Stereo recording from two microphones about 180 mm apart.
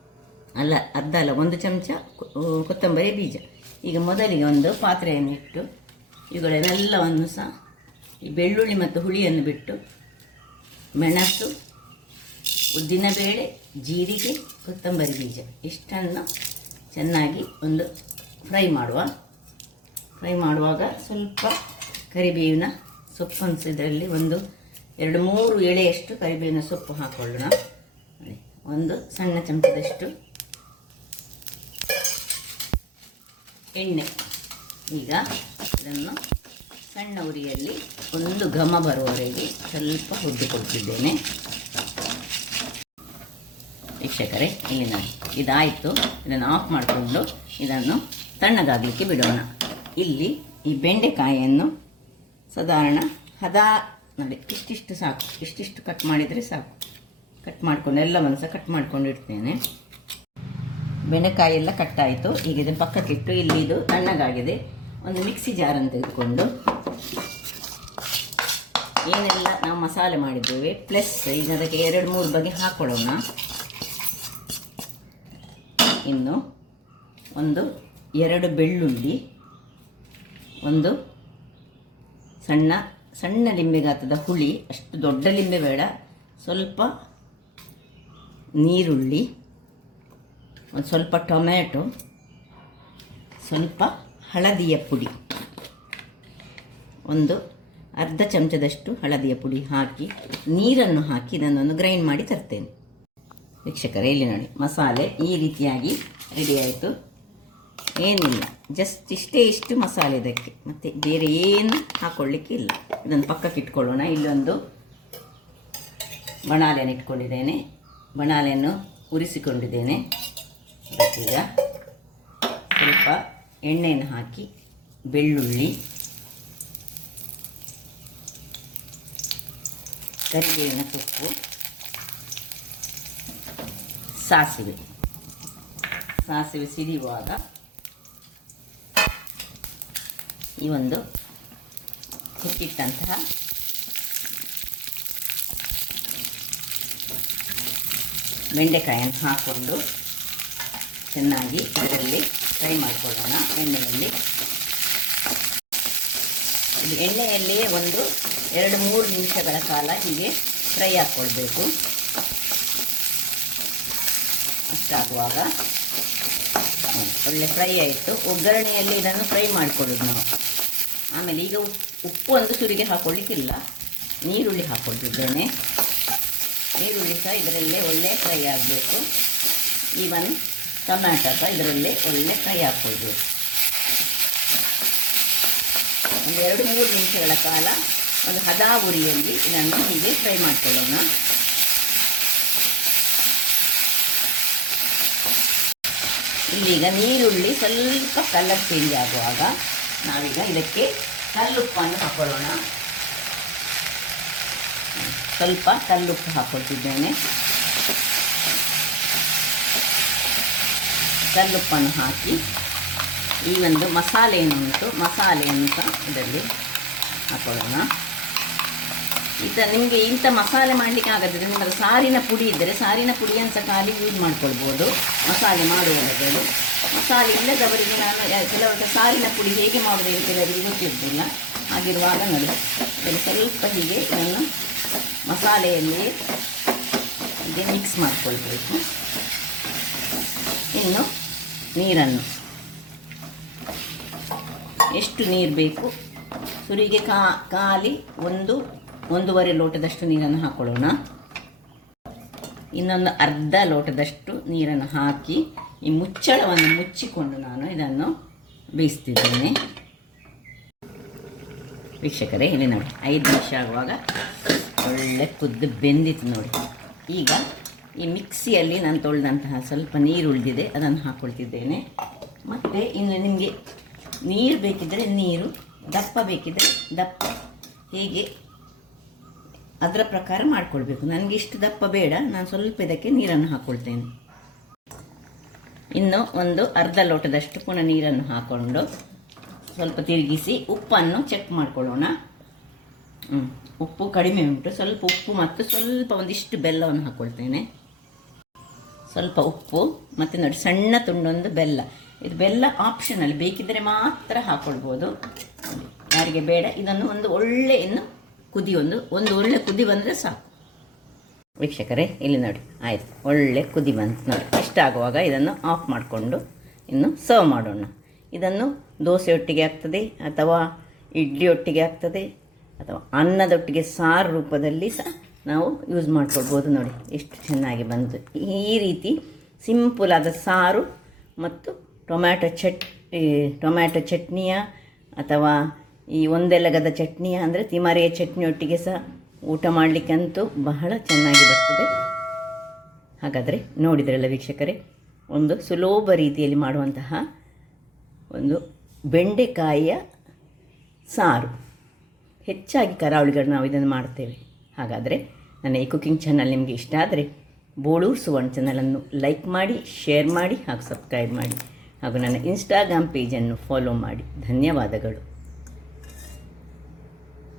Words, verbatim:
ಅಲ್ಲ ಅರ್ಧ ಅಲ್ಲ ಒಂದು ಚಮಚ ಕೊತ್ತಂಬರಿ ಬೀಜ. ಈಗ ಮೊದಲಿಗೆ ಒಂದು ಪಾತ್ರೆಯನ್ನು ಇಟ್ಟು ಇವುಗಳನ್ನೆಲ್ಲವನ್ನು ಸಹ ಈ ಬೆಳ್ಳುಳ್ಳಿ ಮತ್ತು ಹುಳಿಯನ್ನು ಬಿಟ್ಟು ಮೆಣಸು, ಉದ್ದಿನಬೇಳೆ, ಜೀರಿಗೆ, ಕೊತ್ತಂಬರಿ ಬೀಜ ಇಷ್ಟನ್ನು ಚೆನ್ನಾಗಿ ಒಂದು ಫ್ರೈ ಮಾಡುವ. ಫ್ರೈ ಮಾಡುವಾಗ ಸ್ವಲ್ಪ ಕರಿಬೇವಿನ ಸೊಪ್ಪನ್ನು ಇದರಲ್ಲಿ ಒಂದು ಎರಡು ಮೂರು ಎಳೆಯಷ್ಟು ಕರಿಬೇವಿನ ಸೊಪ್ಪು ಹಾಕೊಳ್ಳೋಣ. ಒಂದು ಸಣ್ಣ ಚಮಚದಷ್ಟು ಎಣ್ಣೆ. ಈಗ ಇದನ್ನು ಸಣ್ಣ ಉರಿಯಲ್ಲಿ ಒಂದು ಘಮ ಬರುವವರೆಗೆ ಸ್ವಲ್ಪ ಹುರಿದುಕೊಳ್ತಿದ್ದೇನೆ. ವೀಕ್ಷಕರೇ, ಇಲ್ಲಿ ನೋಡಿ ಇದಾಯಿತು. ಇದನ್ನು ಆಫ್ ಮಾಡಿಕೊಂಡು ಇದನ್ನು ತಣ್ಣಗಾಗಲಿಕ್ಕೆ ಬಿಡೋಣ. ಇಲ್ಲಿ ಈ ಬೆಂಡೆಕಾಯಿಯನ್ನು ಸಾಧಾರಣ ಹದ ನೋಡಿ ಇಷ್ಟಿಷ್ಟು ಸಾಕು, ಇಷ್ಟಿಷ್ಟು ಕಟ್ ಮಾಡಿದರೆ ಸಾಕು. ಕಟ್ ಮಾಡಿಕೊಂಡು ಎಲ್ಲವನ್ನು ಸಹ ಕಟ್ ಮಾಡ್ಕೊಂಡು ಇಡ್ತೇನೆ. ಬೆಂಡೆಕಾಯಿ ಎಲ್ಲ ಕಟ್ಟಾಯಿತು. ಈಗ ಇದನ್ನು ಪಕ್ಕಕ್ಕಿಟ್ಟು ಇಲ್ಲಿ ಇದು ತಣ್ಣಗಾಗಿದೆ. ಒಂದು ಮಿಕ್ಸಿ ಜಾರನ್ನು ತೆಗೆದುಕೊಂಡು ಏನೆಲ್ಲ ನಾವು ಮಸಾಲೆ ಮಾಡಿದ್ದೇವೆ ಪ್ಲಸ್ ಈಗ ಅದಕ್ಕೆ ಎರಡು ಮೂರು ಬಗೆ ಹಾಕೊಳ್ಳೋಣ. ಇನ್ನು ಒಂದು ಎರಡು ಬೆಳ್ಳುಳ್ಳಿ, ಒಂದು ಸಣ್ಣ ಸಣ್ಣ ಲಿಂಬೆಗಾತದ ಹುಳಿ, ಅಷ್ಟು ದೊಡ್ಡ ಲಿಂಬೆ ಬೇಡ, ಸ್ವಲ್ಪ ನೀರುಳ್ಳಿ, ಒಂದು ಸ್ವಲ್ಪ ಟೊಮ್ಯಾಟೊ, ಸ್ವಲ್ಪ ಹಳದಿಯ ಪುಡಿ, ಒಂದು ಅರ್ಧ ಚಮಚದಷ್ಟು ಹಳದಿಯ ಪುಡಿ ಹಾಕಿ ನೀರನ್ನು ಹಾಕಿ ಇದನ್ನೊಂದು ಗ್ರೈಂಡ್ ಮಾಡಿ ತರ್ತೇನೆ. ವೀಕ್ಷಕರೇ, ಇಲ್ಲಿ ನೋಡಿ ಮಸಾಲೆ ಈ ರೀತಿಯಾಗಿ ರೆಡಿ ಆಯಿತು. ಏನಿಲ್ಲ, ಜಸ್ಟ್ ಇಷ್ಟೇ ಇಷ್ಟು ಮಸಾಲೆ ಇದಕ್ಕೆ, ಮತ್ತು ಬೇರೆ ಏನು ಹಾಕ್ಕೊಳ್ಳಿಕ್ಕೆ ಇಲ್ಲ. ಇದನ್ನು ಪಕ್ಕಕ್ಕೆ ಇಟ್ಕೊಳ್ಳೋಣ. ಇಲ್ಲೊಂದು ಬಣಾಲೆಯನ್ನು ಇಟ್ಕೊಂಡಿದ್ದೇನೆ. ಬಣಾಲೆಯನ್ನು ಉರಿಸಿಕೊಂಡಿದ್ದೇನೆ. ಈಗ ಸ್ವಲ್ಪ ಎಣ್ಣೆಯನ್ನು ಹಾಕಿ ಬೆಳ್ಳುಳ್ಳಿ, ಕರಿಬೇವಿನ ಸೊಪ್ಪು, ಸಾಸಿವೆ ಸಾಸಿವೆ ಸಿಡಿಯುವಾಗ ಈ ಒಂದು ಹುಟ್ಟಿಟ್ಟಂತಹ ಬೆಂಡೆಕಾಯನ್ನು ಹಾಕ್ಕೊಂಡು ಚೆನ್ನಾಗಿ ಇದರಲ್ಲಿ ಫ್ರೈ ಮಾಡಿಕೊಳ್ಳೋಣ. ಎಣ್ಣೆಯಲ್ಲಿ ಇದು ಎಣ್ಣೆಯಲ್ಲಿ ಒಂದು ಎರಡು ಮೂರು ನಿಮಿಷಗಳ ಕಾಲ ಹೀಗೆ ಫ್ರೈ ಹಾಕ್ಕೊಳ್ಬೇಕು. ಅಷ್ಟಾಗುವಾಗ ಒಳ್ಳೆ ಫ್ರೈ ಆಯಿತು. ಒಗ್ಗರಣೆಯಲ್ಲಿ ಇದನ್ನು ಫ್ರೈ ಮಾಡಿಕೊಳ್ಳೋದು ನಾವು. ಆಮೇಲೆ ಈಗ ಉಪ್ಪು ಒಂದು ಸುರಿಗೆ ಹಾಕ್ಕೊಳ್ಳಿಕ್ಕಿಲ್ಲ, ನೀರುಳ್ಳಿ ಹಾಕ್ಕೊಳ್ತಿದ್ದೇನೆ. ನೀರುಳ್ಳಿ ಸಹ ಇದರಲ್ಲೇ ಒಳ್ಳೆ ಫ್ರೈ ಆಗಬೇಕು. ಈವನ್ ಟೊಮ್ಯಾಟೊ ಸಹ ಇದರಲ್ಲೇ ಒಳ್ಳೆ ಫ್ರೈ ಹಾಕ್ಕೊಳ್ಬೇಕು. ಒಂದು ಎರಡು ಮೂರು ನಿಮಿಷಗಳ ಕಾಲ ಒಂದು ಹದ ಉರಿಯಲ್ಲಿ ಇದನ್ನು ಹೀಗೆ ಫ್ರೈ ಮಾಡಿಕೊಳ್ಳೋಣ. ಇಲ್ಲೀಗ ನೀರುಳ್ಳಿ ಸ್ವಲ್ಪ ಕಲರ್ ಚೇಂಜ್ ಆಗುವಾಗ ನಾವೀಗ ಇದಕ್ಕೆ ಕಲ್ಲುಪ್ಪನ್ನು ಹಾಕೊಳ್ಳೋಣ. ಸ್ವಲ್ಪ ಕಲ್ಲುಪ್ಪು ಹಾಕ್ಕೊಳ್ತಿದ್ದೇನೆ. ಕಲ್ಲುಪ್ಪನ್ನು ಹಾಕಿ ಈ ಒಂದು ಮಸಾಲೆ ಏನುಂಟು ಮಸಾಲೆಯನ್ನು ಸಹ ಇದರಲ್ಲಿ ಹಾಕೊಳ್ಳೋಣ. ಇದು ನಿಮಗೆ ಇಂಥ ಮಸಾಲೆ ಮಾಡಲಿಕ್ಕೆ ಆಗದಿದ್ರೆ ನಿಮ್ಮದು ಸಾರಿನ ಪುಡಿ ಇದ್ದರೆ ಸಾರಿನ ಪುಡಿಯನ್ನು ಸಹ ಖಾಲಿ ಯೂಸ್ ಮಾಡ್ಕೊಳ್ಬೋದು. ಮಸಾಲೆ ಮಾಡುವವರೆಗಳು ಮಸಾಲೆ ಇಲ್ಲದವರಿಗೆ ನಾನು ಕೆಲವೊಂದು ಸಾರಿನ ಪುಡಿ ಹೇಗೆ ಮಾಡೋದು ಅಂತ ಕೆಲವರಿಗೆ ಗೊತ್ತಿರ್ತಿಲ್ಲ. ಹಾಗಿರುವಾಗ ನೋಡಿ ಸ್ವಲ್ಪ ಹೀಗೆ ಇದನ್ನು ಮಸಾಲೆಯಲ್ಲಿ ಹೀಗೆ ಮಿಕ್ಸ್ ಮಾಡಿಕೊಳ್ಬೇಕು. ಇನ್ನು ನೀರನ್ನು ಎಷ್ಟು ನೀರು ಬೇಕು ಸುರಿಗೆ ಕಾ ಖಾಲಿ ಒಂದು ಒಂದೂವರೆ ಲೋಟದಷ್ಟು ನೀರನ್ನು ಹಾಕ್ಕೊಳ್ಳೋಣ. ಇನ್ನೊಂದು ಅರ್ಧ ಲೋಟದಷ್ಟು ನೀರನ್ನು ಹಾಕಿ ಈ ಮುಚ್ಚಳವನ್ನು ಮುಚ್ಚಿಕೊಂಡು ನಾನು ಇದನ್ನು ಬೇಯಿಸ್ತಿದ್ದೇನೆ. ವೀಕ್ಷಕರೇ ಇಲ್ಲಿ ನೋಡಿ ಐದು ನಿಮಿಷ ಆಗುವಾಗ ಒಳ್ಳೆ ಕುದ್ದು ಬೆಂದಿತ್ತು ನೋಡಿ. ಈಗ ಈ ಮಿಕ್ಸಿಯಲ್ಲಿ ನಾನು ತೊಳೆದಂತಹ ಸ್ವಲ್ಪ ನೀರು ಉಳಿದಿದೆ ಅದನ್ನು ಹಾಕ್ಕೊಳ್ತಿದ್ದೇನೆ. ಮತ್ತು ಇನ್ನು ನಿಮಗೆ ನೀರು ಬೇಕಿದ್ದರೆ ನೀರು, ದಪ್ಪ ಬೇಕಿದ್ದರೆ ದಪ್ಪ, ಹೇಗೆ ಅದರ ಪ್ರಕಾರ ಮಾಡಿಕೊಳ್ಬೇಕು. ನನಗೆ ಇಷ್ಟು ದಪ್ಪ ಬೇಡ, ನಾನು ಸ್ವಲ್ಪ ಇದಕ್ಕೆ ನೀರನ್ನು ಹಾಕ್ಕೊಳ್ತೇನೆ. ಇನ್ನು ಒಂದು ಅರ್ಧ ಲೋಟದಷ್ಟು ಪುನಃ ನೀರನ್ನು ಹಾಕ್ಕೊಂಡು ಸ್ವಲ್ಪ ತಿರುಗಿಸಿ ಉಪ್ಪನ್ನು ಚೆಕ್ ಮಾಡ್ಕೊಳ್ಳೋಣ. ಹ್ಞೂ ಉಪ್ಪು ಕಡಿಮೆ ಉಂಟು, ಸ್ವಲ್ಪ ಉಪ್ಪು ಮತ್ತು ಸ್ವಲ್ಪ ಒಂದಿಷ್ಟು ಬೆಲ್ಲವನ್ನು ಹಾಕ್ಕೊಳ್ತೇನೆ. ಸ್ವಲ್ಪ ಉಪ್ಪು ಮತ್ತು ನೋಡಿ ಸಣ್ಣ ತುಂಡೊಂದು ಬೆಲ್ಲ. ಇದು ಬೆಲ್ಲ ಆಪ್ಷನಲ್, ಬೇಕಿದ್ದರೆ ಮಾತ್ರ ಹಾಕ್ಕೊಳ್ಬೋದು, ಯಾರಿಗೆ ಬೇಡ. ಇದನ್ನು ಒಂದು ಒಳ್ಳೆ ಇನ್ನು ಕುದಿ ಒಂದು ಒಂದು ಒಳ್ಳೆ ಕುದಿ ಬಂದರೆ ಸಾಕು. ವೀಕ್ಷಕರೇ ಇಲ್ಲಿ ನೋಡಿ ಆಯಿತು, ಒಳ್ಳೆ ಕುದಿ ಬಂತು ನೋಡಿ. ಇಷ್ಟಾಗುವಾಗ ಇದನ್ನು ಆಫ್ ಮಾಡಿಕೊಂಡು ಇನ್ನು ಸರ್ವ್ ಮಾಡೋಣ. ಇದನ್ನು ದೋಸೆ ಒಟ್ಟಿಗೆ ಆಗ್ತದೆ, ಅಥವಾ ಇಡ್ಲಿ ಒಟ್ಟಿಗೆ ಆಗ್ತದೆ, ಅಥವಾ ಅನ್ನದೊಟ್ಟಿಗೆ ಸಾರು ರೂಪದಲ್ಲಿ ಸಹ ನಾವು ಯೂಸ್ ಮಾಡ್ಕೊಳ್ಬೋದು. ನೋಡಿ ಎಷ್ಟು ಚೆನ್ನಾಗಿ ಬಂತು. ಈ ರೀತಿ ಸಿಂಪಲಾದ ಸಾರು ಮತ್ತು ಟೊಮ್ಯಾಟೊ ಚಟ್ ಟೊಮ್ಯಾಟೊ ಚಟ್ನಿಯ ಅಥವಾ ಈ ಒಂದೆಲಗದ ಚಟ್ನಿಯ ಅಂದರೆ ತಿಮರೆಯ ಚಟ್ನಿಯೊಟ್ಟಿಗೆ ಸಹ ಊಟ ಮಾಡಲಿಕ್ಕಂತೂ ಬಹಳ ಚೆನ್ನಾಗಿ ಬರ್ತದೆ. ಹಾಗಾದರೆ ನೋಡಿದ್ರಲ್ಲ ವೀಕ್ಷಕರೇ, ಒಂದು ಸುಲಭ ರೀತಿಯಲ್ಲಿ ಮಾಡುವಂತಹ ಒಂದು ಬೆಂಡೆಕಾಯಿಯ ಸಾರು. ಹೆಚ್ಚಾಗಿ ಕರಾವಳಿಗಳು ನಾವು ಇದನ್ನು ಮಾಡ್ತೇವೆ. ಹಾಗಾದರೆ ನನ್ನ ಈ ಕುಕಿಂಗ್ ಚಾನಲ್ ನಿಮಗೆ ಇಷ್ಟ ಆದರೆ ಬೋಳೂರು ಸುವರ್ಣ ಚಾನಲನ್ನು ಲೈಕ್ ಮಾಡಿ, ಶೇರ್ ಮಾಡಿ ಹಾಗೂ ಸಬ್ಸ್ಕ್ರೈಬ್ ಮಾಡಿ, ಹಾಗೂ ನನ್ನ ಇನ್ಸ್ಟಾಗ್ರಾಮ್ ಪೇಜನ್ನು ಫಾಲೋ ಮಾಡಿ. ಧನ್ಯವಾದಗಳು.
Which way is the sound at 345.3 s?
5° right (ahead or behind).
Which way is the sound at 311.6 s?
Centre (ahead or behind).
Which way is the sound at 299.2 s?
85° left.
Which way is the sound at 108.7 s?
65° left (ahead or behind).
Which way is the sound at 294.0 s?
80° left.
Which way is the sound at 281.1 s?
80° left.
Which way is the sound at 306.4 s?
80° left.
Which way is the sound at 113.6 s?
75° left (ahead or behind).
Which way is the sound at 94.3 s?
70° left (ahead or behind).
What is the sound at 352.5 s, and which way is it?
Speech, 5° right (ahead or behind).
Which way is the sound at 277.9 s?
90° left.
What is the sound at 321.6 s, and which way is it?
Speech, 5° right (ahead or behind).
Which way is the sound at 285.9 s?
75° left (ahead or behind).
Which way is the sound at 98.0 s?
70° left (ahead or behind).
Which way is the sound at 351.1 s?
Centre (ahead or behind).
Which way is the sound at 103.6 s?
60° left (ahead or behind).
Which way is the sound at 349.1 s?
Centre (ahead or behind).